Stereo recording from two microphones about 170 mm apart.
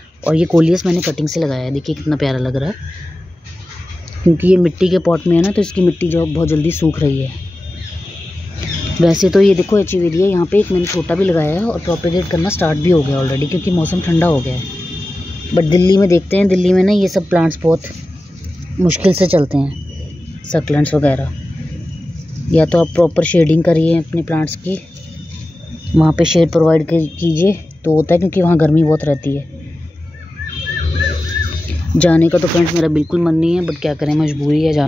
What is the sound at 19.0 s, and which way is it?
Speech, 35° right (ahead or behind).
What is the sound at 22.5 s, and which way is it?
Speech, 5° left (ahead or behind).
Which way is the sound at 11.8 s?
20° left (ahead or behind).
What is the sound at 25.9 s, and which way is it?
Speech, 5° right (ahead or behind).